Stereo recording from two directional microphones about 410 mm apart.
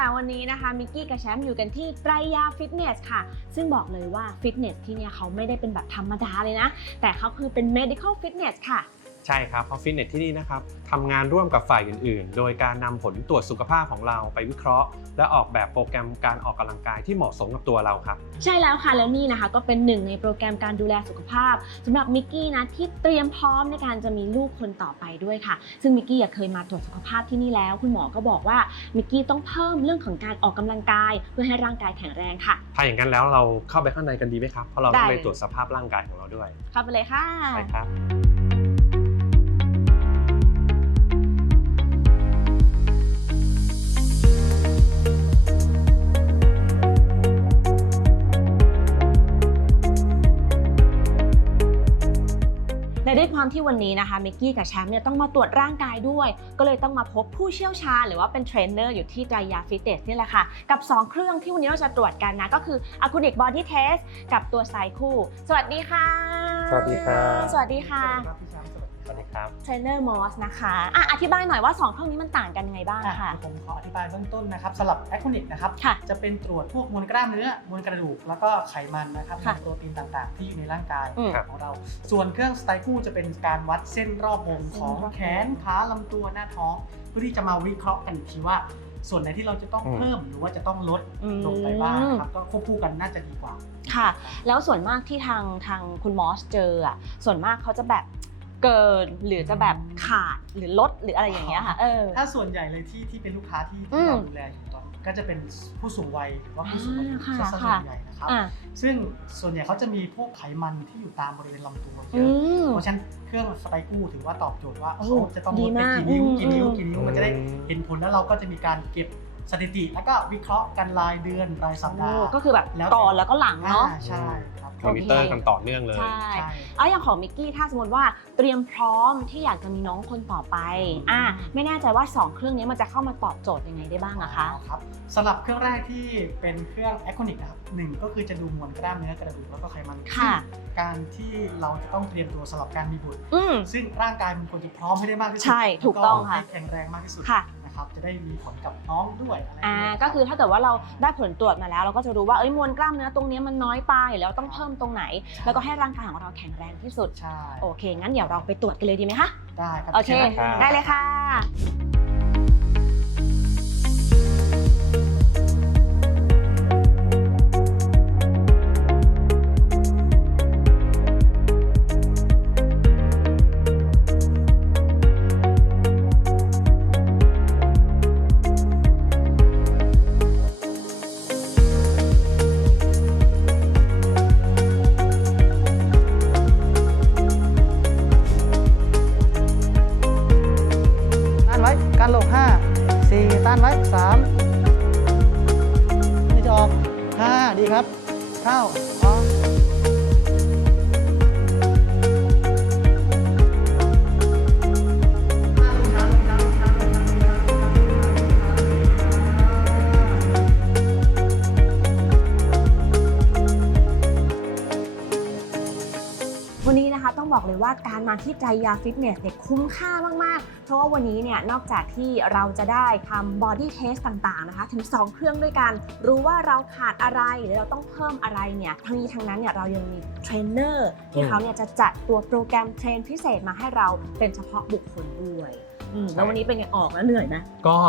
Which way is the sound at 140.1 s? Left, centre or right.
Right.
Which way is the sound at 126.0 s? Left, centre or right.
Right.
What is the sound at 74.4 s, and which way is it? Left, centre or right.
A woman's voice, right.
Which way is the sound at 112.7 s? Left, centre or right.
Right.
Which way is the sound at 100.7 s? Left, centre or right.
Right.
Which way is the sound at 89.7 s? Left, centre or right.
Right.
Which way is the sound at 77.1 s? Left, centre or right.
Right.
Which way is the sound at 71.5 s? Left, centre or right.
Right.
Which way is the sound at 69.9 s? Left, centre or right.
Right.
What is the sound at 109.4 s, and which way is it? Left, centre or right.
A woman's voice, right.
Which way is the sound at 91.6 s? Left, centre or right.
Right.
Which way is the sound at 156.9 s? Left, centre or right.
Right.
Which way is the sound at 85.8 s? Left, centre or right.
Right.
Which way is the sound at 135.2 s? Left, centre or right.
Right.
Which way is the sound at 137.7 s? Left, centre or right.
Right.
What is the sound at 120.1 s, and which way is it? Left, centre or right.
A woman's voice, right.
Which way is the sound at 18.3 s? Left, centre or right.
Right.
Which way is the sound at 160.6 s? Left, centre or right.
Right.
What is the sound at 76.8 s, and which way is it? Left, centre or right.
A woman's voice, right.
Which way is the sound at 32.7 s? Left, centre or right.
Left.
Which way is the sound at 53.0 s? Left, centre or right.
Right.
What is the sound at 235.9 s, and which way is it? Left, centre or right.
A woman's voice, right.